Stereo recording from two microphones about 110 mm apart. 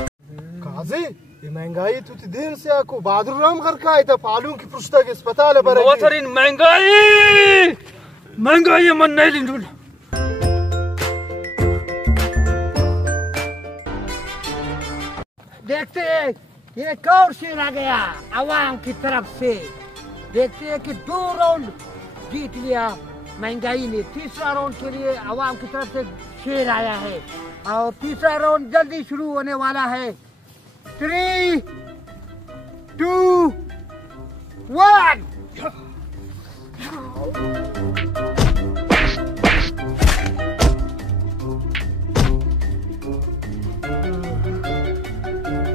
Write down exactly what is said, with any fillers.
काजी ये महंगाई तो दिन से आपको बादुराम घर का है तो फालूं की पुस्तक अस्पताल है बरे मोहतरीन महंगाई महंगाई मन नहीं लिंडुल देखते ये कौर से आ गया आवाम की तरफ से देखते हैं कि दो राउंड जीत लिया महंगाई ने तीसरा राउंड के लिए आवाम की तरफ से शेर आया है और तीसरा राउंड जल्दी शुरू होने वाला है थ्री टू वन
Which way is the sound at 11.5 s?
Centre (ahead or behind).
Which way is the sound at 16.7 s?
20° right (ahead or behind).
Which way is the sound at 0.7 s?
25° right (ahead or behind).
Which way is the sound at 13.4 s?
Centre (ahead or behind).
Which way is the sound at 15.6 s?
Centre (ahead or behind).